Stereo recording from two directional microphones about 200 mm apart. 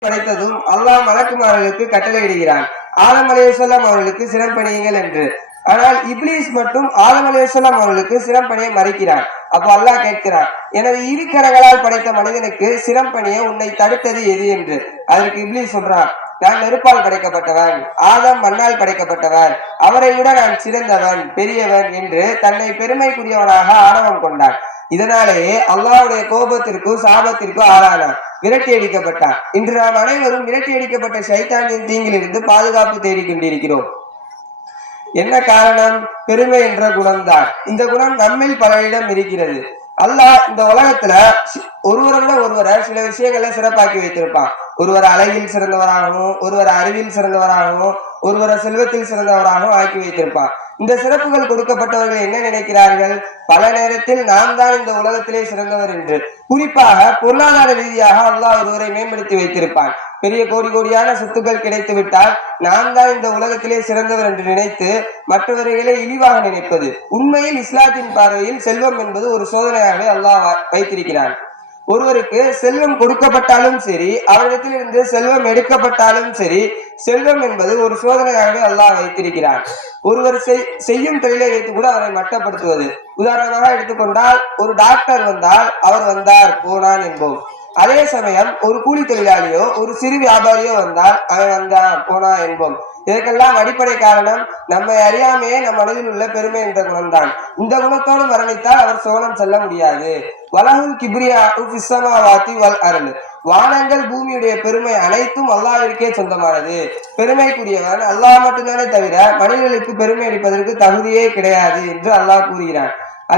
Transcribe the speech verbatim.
படைத்ததும் அல்லாஹ் மலக்குமார்களுக்கு கட்டளையிடுகிறான், ஆதம் அலைஹிஸ்ஸலாம் அவர்களுக்கு சிரம் பணியுங்கள் என்று. ஆனால் இப்லீஸ் மட்டும் ஆதம் அலைஹிஸ்ஸலாம் அவர்களுக்கு சிரம் பணியை மறைக்கிறான். அப்போ அல்லாஹ் கேட்கிறான், எனது இரு கரங்களால் படைத்த மனிதனுக்கு சிரம் பணிய உன்னை தடுத்தது எது என்று. அதற்கு இப்லீஸ் சொல்றான், நான் நெருப்பால் படைக்கப்பட்டவன், ஆதம் மண்ணால் படைக்கப்பட்டவன், அவரை விட நான் சிறந்தவன் பெரியவன் என்று தன்னை பெருமைக்குரியவனாக ஆணவம் கொண்டான். இதனாலேயே அல்லாஹ்வுடைய கோபத்திற்கும் சாபத்திற்கும் ஆளானான், விரட்டி அடிக்கப்பட்டான். இன்று நாம் அனைவரும் விரட்டி அடிக்கப்பட்ட ஷைத்தானின் தீங்கிலிருந்து பாதுகாப்பு தேடிக் கொண்டிருக்கிறோம். என்ன காரணம்? பெருமை என்ற குணம்தான். இந்த குணம் நம்மில் பலரிடம் இருக்கிறது. அல்லாஹ் இந்த உலகத்துல ஒருவரை விட ஒருவரை சில விஷயங்களை சிறப்பாக்கி வைத்திருப்பான். ஒருவர் அழகில் சிறந்தவராகவும், ஒருவர் அறிவில் சிறந்தவராகவும், ஒருவரை செல்வத்தில் சிறந்தவராகவும் ஆக்கி வைத்திருப்பான். இந்த சிறப்புகள் கொடுக்கப்பட்டவர்கள் என்ன நினைக்கிறார்கள்? பல நேரத்தில் நாம் தான் இந்த உலகத்திலே சிறந்தவர் என்று. குறிப்பாக பொருளாதார ரீதியாக அல்லாஹ் ஒருவரை மேம்படுத்தி வைத்திருப்பான். பெரிய கோடி கோடியான சொத்துக்கள் கிடைத்து விட்டால் நாம் தான் இந்த உலகத்திலே சிறந்தவர் என்று நினைத்து மற்றவர்களை இழிவாக நினைப்பது. உண்மையில் இஸ்லாத்தின் பார்வையில் செல்வம் என்பது ஒரு சோதனையாகவே அல்லாஹ் வைத்திருக்கிறான். ஒருவருக்கு செல்வம் கொடுக்கப்பட்டாலும் சரி, அவரிடத்தில் இருந்து செல்வம் எடுக்கப்பட்டாலும் சரி, செல்வம் என்பது ஒரு சோதனையாகவே அல்லாஹ் வைத்திருக்கிறான். ஒருவர் செய்யும் தொழிலை வைத்து கூட அவரை மட்டப்படுத்துவது. உதாரணமாக எடுத்துக்கொண்டால், ஒரு டாக்டர் வந்தால் அவர் வந்தார் போனான் என்போம். அதே சமயம் ஒரு கூலி தொழிலாளியோ ஒரு சிறு வியாபாரியோ வந்தால் அவன் வந்தான் போனா என்போம். இதற்கெல்லாம் அடிப்படை காரணம் நம்மை அறியாமையே நம் மனதில் உள்ள பெருமை என்ற குணம்தான். இந்த குணத்தோடு மரணித்தால் அவர் சோனம் செல்ல முடியாது. வலகுல் கிப்ரியா ஃபிஸ்ஸமாவாத்தி வல் அர்ல், வானங்கள் பூமியுடைய பெருமை அனைத்தும் அல்லாஹ்விற்கே சொந்தமானது. பெருமைக்குரியவன் அல்லாஹ் மட்டும்தானே தவிர மனிதர்களுக்கு பெருமை அளிப்பதற்கு தகுதியே கிடையாது என்று அல்லாஹ் கூறுகிறான்.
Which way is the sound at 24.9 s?
40° left (ahead or behind).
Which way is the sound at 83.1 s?
35° left (ahead or behind).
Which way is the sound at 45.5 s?
40° left (ahead or behind).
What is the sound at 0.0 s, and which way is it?
Speech, 45° left (ahead or behind).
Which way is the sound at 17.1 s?
35° left (ahead or behind).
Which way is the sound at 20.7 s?
35° left (ahead or behind).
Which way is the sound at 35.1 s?
35° left (ahead or behind).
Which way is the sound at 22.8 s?
35° left (ahead or behind).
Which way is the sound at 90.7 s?
35° left (ahead or behind).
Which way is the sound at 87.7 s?
35° left (ahead or behind).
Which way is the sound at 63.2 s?
35° left (ahead or behind).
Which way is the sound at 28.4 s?
35° left (ahead or behind).